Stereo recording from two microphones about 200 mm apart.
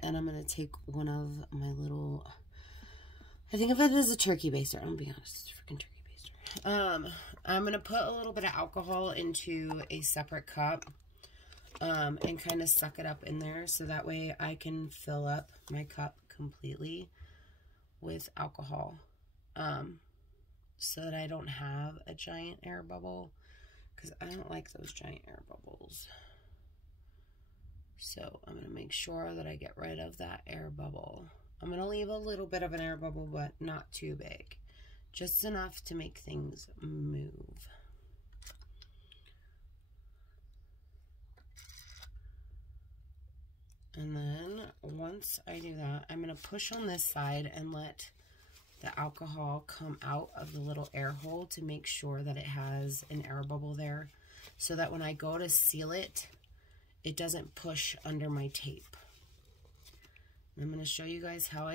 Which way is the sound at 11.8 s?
35° left (ahead or behind).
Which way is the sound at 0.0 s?
35° left (ahead or behind).